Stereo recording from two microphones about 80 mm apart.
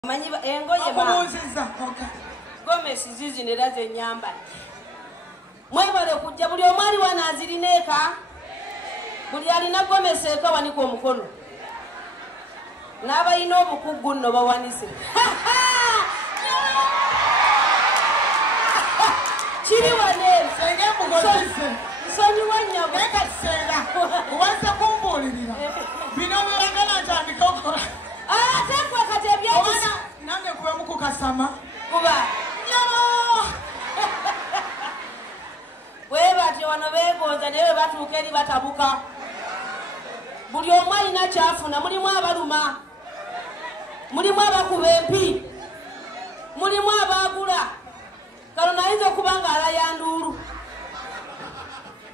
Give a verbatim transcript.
Manyi engoye ba. Akubuuziza oka. Gomesi zizi ne laze nyamba. Mwebale kujja buli omwali wanazirineeka. Buli alina gomesi eka waniko omukono. N'abalina obukugu nno bawanise. Kiri wane senge mugozise. Nsonyiwa nnyo ngeka kiseera. Owanza kumbuulirira. Bino byagala ntandika okukola. Ah, tekwe kati ebyekisa. Nange kuba mukukasama. Kuba. Nyama. Webati wano beegonza naye batuuka eri batabuka. Buli omu alina kyafuna, mulimu abaluma. Mulimu abakuba empi. Mulimu abaagula. Kalo nayinza okuba nga alaya nduulu.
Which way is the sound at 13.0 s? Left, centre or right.
Left.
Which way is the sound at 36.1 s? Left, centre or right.
Left.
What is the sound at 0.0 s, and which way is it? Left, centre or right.
A man's voice, left.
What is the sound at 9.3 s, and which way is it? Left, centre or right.
A man's voice, left.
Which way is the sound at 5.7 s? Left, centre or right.
Left.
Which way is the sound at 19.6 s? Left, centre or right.
Left.